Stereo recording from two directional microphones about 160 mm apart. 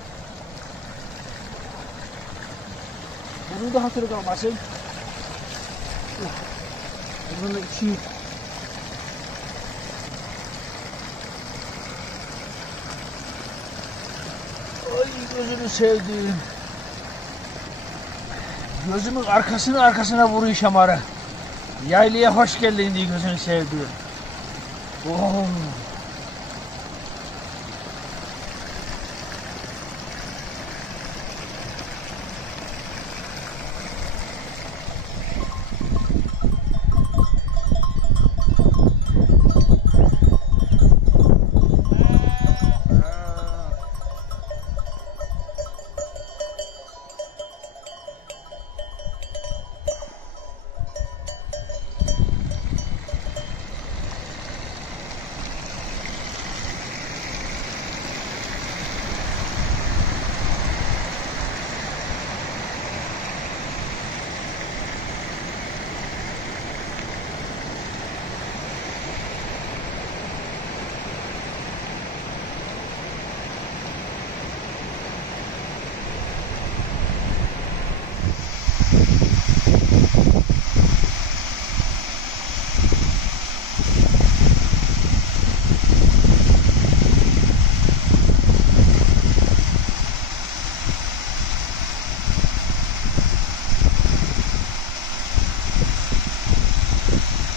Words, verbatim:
Bunu da hatırı kalmasın. Bunu içeyim. Ay gözünü sevdiğim. Gözümün arkasını arkasına vuruyor şamarı. Yaylaya hoş geldin diye gözünü sevdiğim. Oh.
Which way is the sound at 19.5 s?
Centre (ahead or behind).